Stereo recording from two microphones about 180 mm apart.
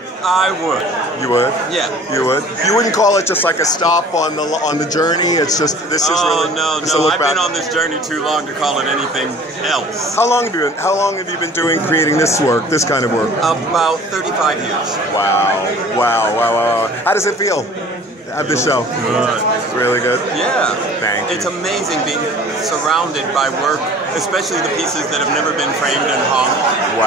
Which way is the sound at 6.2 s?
Centre (ahead or behind).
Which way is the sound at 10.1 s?
15° left (ahead or behind).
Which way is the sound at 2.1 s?
15° left (ahead or behind).